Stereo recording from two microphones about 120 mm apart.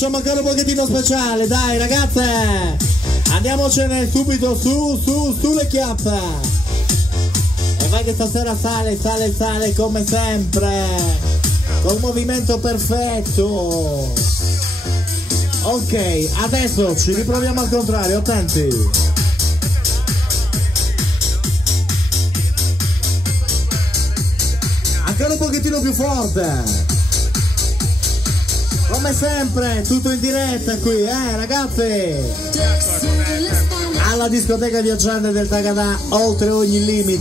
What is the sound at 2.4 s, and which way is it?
Speech, 50° left (ahead or behind).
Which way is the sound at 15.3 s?
35° left (ahead or behind).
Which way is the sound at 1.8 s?
40° left (ahead or behind).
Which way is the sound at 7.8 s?
35° left (ahead or behind).